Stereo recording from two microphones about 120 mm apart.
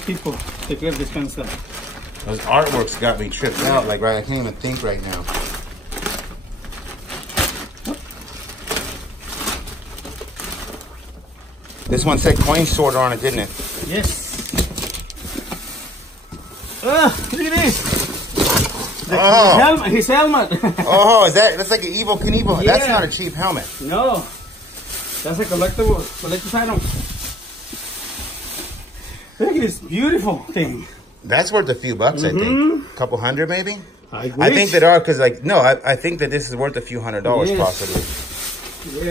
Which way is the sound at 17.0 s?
Centre (ahead or behind).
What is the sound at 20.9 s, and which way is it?
Speech, 25° right (ahead or behind).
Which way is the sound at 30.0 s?
25° left (ahead or behind).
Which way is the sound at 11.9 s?
10° right (ahead or behind).